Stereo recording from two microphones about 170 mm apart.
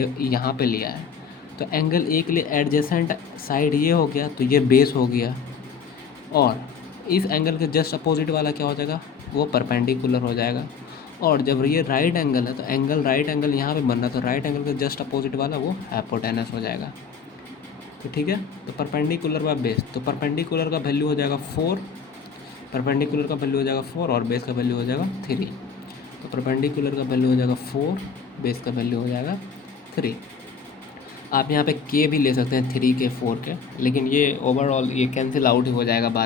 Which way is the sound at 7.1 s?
60° left (ahead or behind).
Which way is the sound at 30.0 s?
65° left (ahead or behind).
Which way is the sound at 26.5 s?
65° left (ahead or behind).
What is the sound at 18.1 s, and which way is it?
Speech, 65° left (ahead or behind).